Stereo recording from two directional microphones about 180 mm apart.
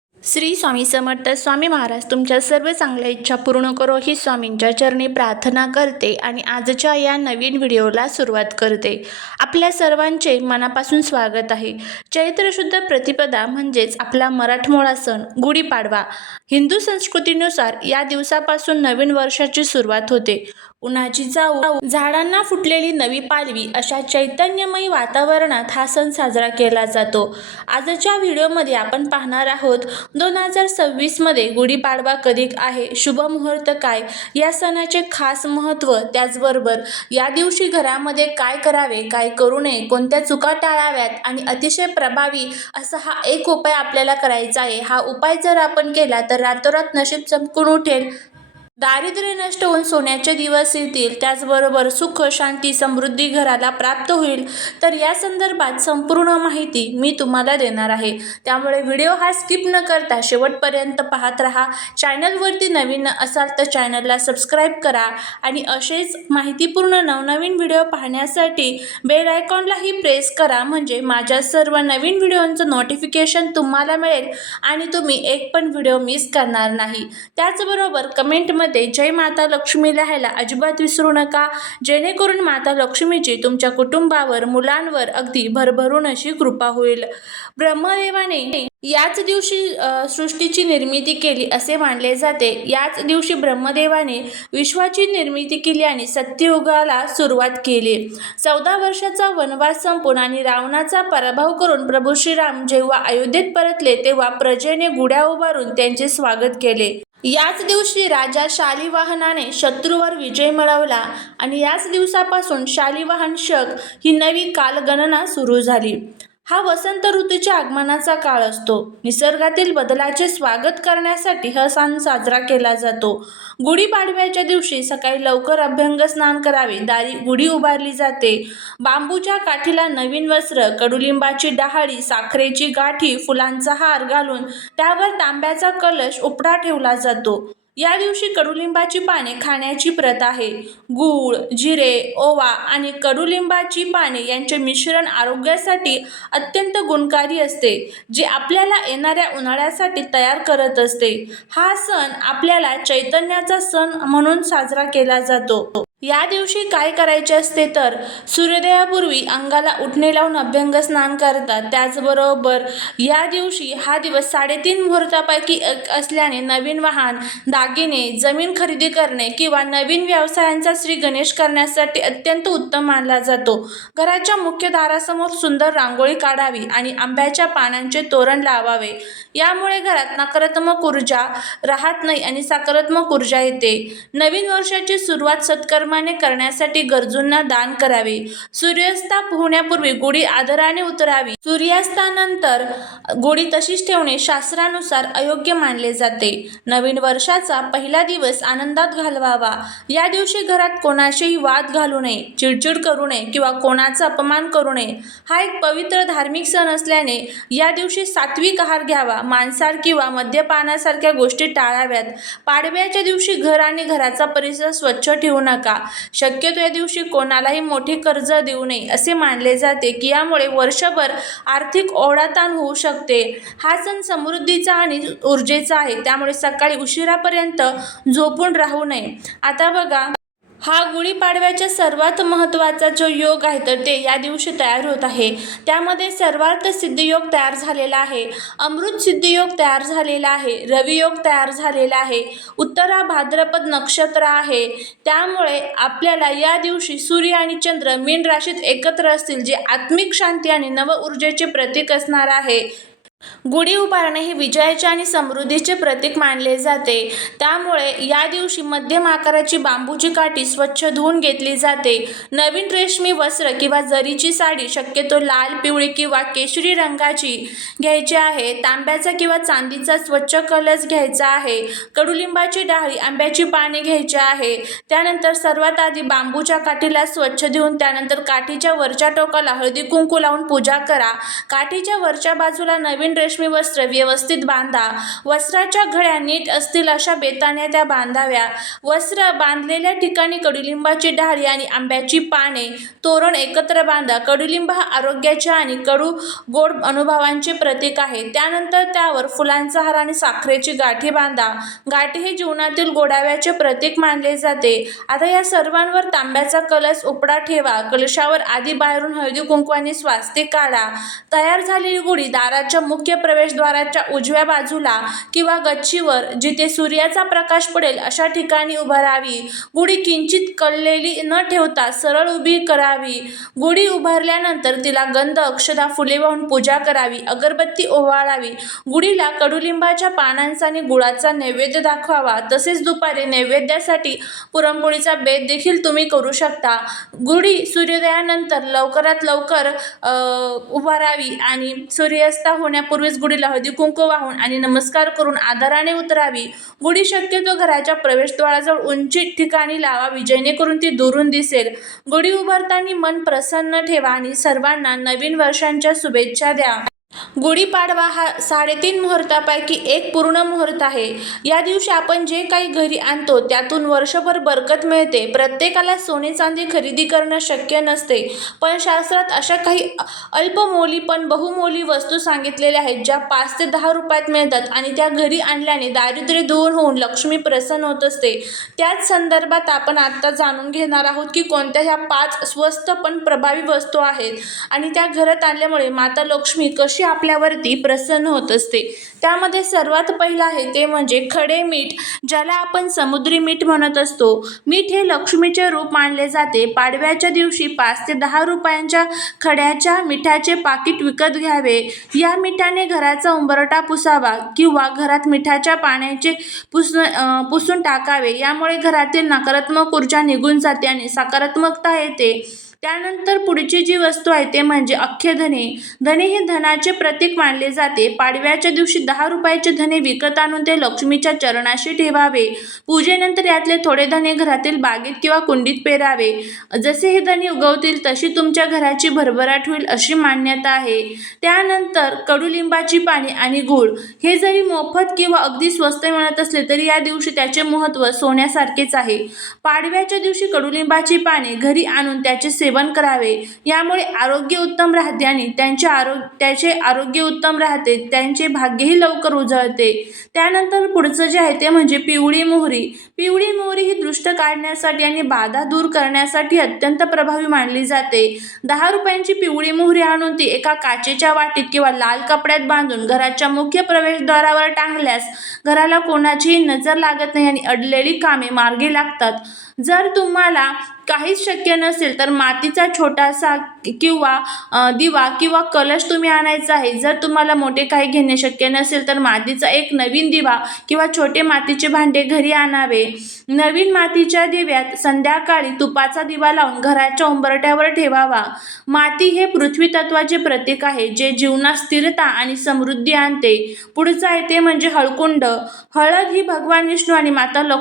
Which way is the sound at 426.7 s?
5° right (ahead or behind).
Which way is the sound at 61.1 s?
35° right (ahead or behind).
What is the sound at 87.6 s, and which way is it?
A woman's voice, 45° right (ahead or behind).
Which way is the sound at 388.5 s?
45° right (ahead or behind).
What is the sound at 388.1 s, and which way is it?
A woman's voice, 30° right (ahead or behind).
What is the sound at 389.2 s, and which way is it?
A woman's voice, 15° right (ahead or behind).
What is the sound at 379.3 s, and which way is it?
A woman's voice, 25° right (ahead or behind).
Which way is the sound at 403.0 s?
5° right (ahead or behind).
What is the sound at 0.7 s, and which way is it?
A woman's voice, 65° right (ahead or behind).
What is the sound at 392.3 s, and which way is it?
A woman's voice, 50° right (ahead or behind).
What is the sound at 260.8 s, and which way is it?
A woman's voice, 25° right (ahead or behind).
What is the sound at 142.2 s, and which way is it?
A woman's voice, 35° right (ahead or behind).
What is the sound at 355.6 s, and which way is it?
A woman's voice, 25° right (ahead or behind).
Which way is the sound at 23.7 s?
35° right (ahead or behind).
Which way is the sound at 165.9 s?
25° right (ahead or behind).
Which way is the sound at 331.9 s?
25° right (ahead or behind).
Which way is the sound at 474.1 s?
5° right (ahead or behind).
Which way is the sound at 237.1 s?
30° right (ahead or behind).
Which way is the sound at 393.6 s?
15° right (ahead or behind).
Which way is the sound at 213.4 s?
25° right (ahead or behind).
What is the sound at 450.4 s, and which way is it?
A woman's voice, 10° right (ahead or behind).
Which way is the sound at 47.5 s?
25° right (ahead or behind).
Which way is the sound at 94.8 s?
40° right (ahead or behind).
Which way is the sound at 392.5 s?
25° right (ahead or behind).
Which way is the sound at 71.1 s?
25° right (ahead or behind).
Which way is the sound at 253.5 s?
20° right (ahead or behind).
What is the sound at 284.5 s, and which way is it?
A woman's voice, 30° right (ahead or behind).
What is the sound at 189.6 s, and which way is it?
A woman's voice, 25° right (ahead or behind).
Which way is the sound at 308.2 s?
25° right (ahead or behind).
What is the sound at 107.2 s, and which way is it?
A woman's voice, 30° right (ahead or behind).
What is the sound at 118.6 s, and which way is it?
A woman's voice, 35° right (ahead or behind).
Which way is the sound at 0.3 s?
45° right (ahead or behind).